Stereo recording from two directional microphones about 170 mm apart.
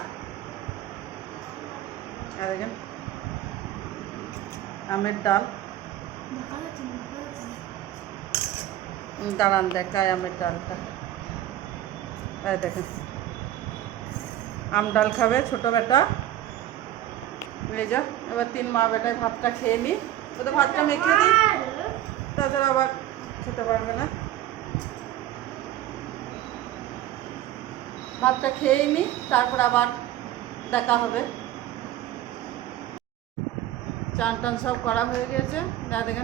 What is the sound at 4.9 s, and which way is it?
A woman's voice, 15° left (ahead or behind).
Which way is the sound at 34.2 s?
5° left (ahead or behind).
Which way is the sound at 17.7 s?
10° left (ahead or behind).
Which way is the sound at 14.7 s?
5° left (ahead or behind).